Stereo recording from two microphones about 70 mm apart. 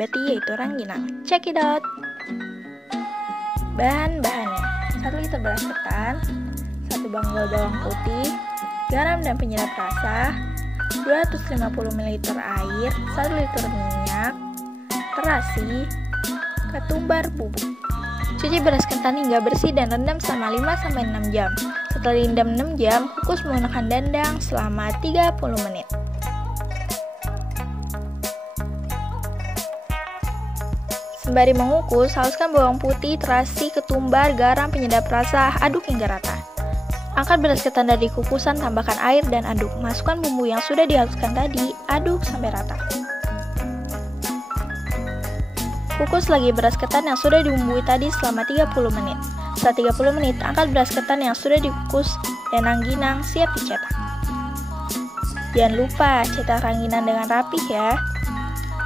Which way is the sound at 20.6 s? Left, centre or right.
Centre.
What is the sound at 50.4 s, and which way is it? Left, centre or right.
Music, centre.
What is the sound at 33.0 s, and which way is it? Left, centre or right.
Music, centre.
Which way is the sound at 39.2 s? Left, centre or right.
Centre.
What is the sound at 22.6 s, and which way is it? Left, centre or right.
Music, centre.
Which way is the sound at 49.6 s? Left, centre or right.
Centre.